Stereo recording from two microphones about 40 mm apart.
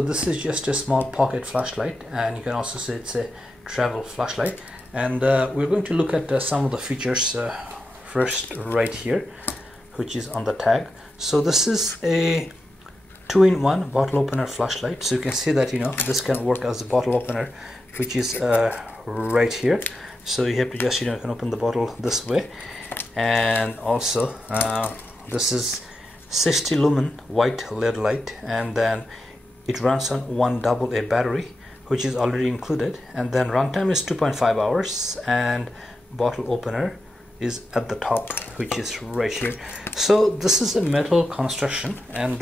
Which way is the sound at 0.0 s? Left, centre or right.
Right.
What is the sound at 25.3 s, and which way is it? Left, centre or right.
Speech, centre.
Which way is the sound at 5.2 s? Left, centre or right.
Right.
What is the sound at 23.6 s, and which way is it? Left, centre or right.
Speech, centre.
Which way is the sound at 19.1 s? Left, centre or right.
Right.